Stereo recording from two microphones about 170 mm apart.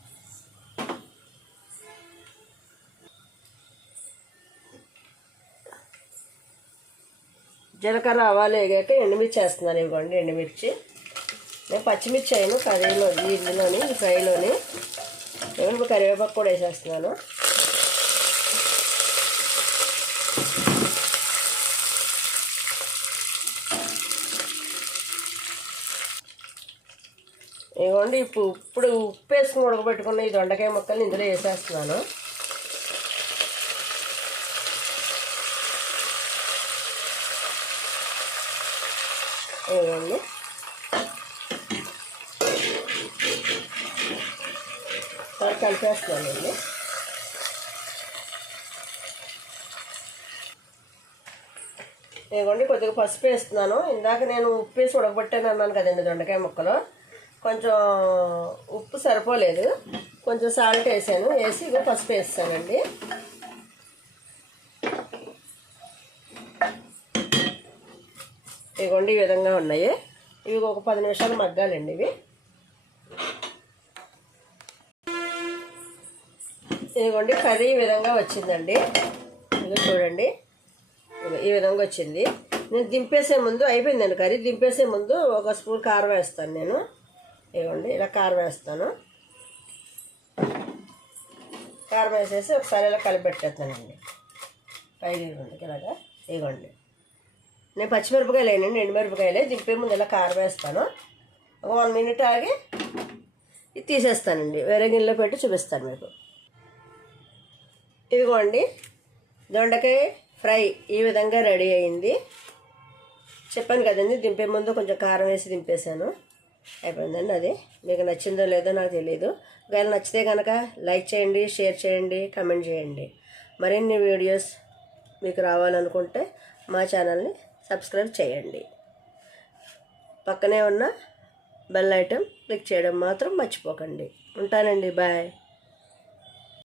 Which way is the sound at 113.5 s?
30° left (ahead or behind).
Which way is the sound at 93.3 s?
20° left (ahead or behind).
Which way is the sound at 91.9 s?
45° left (ahead or behind).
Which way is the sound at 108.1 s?
20° left (ahead or behind).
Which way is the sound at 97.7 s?
30° left (ahead or behind).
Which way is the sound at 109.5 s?
35° left (ahead or behind).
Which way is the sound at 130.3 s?
25° left (ahead or behind).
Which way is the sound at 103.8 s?
25° left (ahead or behind).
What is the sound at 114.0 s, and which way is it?
Speech, 35° left (ahead or behind).